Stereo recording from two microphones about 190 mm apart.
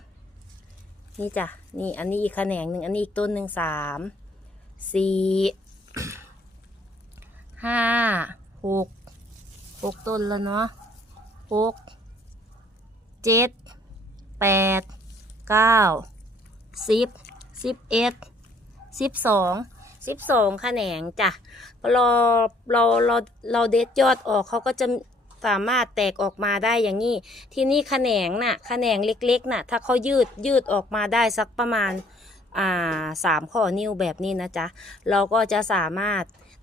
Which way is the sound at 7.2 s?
10° right (ahead or behind).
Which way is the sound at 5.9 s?
15° right (ahead or behind).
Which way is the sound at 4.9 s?
5° left (ahead or behind).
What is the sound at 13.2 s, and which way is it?
A woman's voice, 15° right (ahead or behind).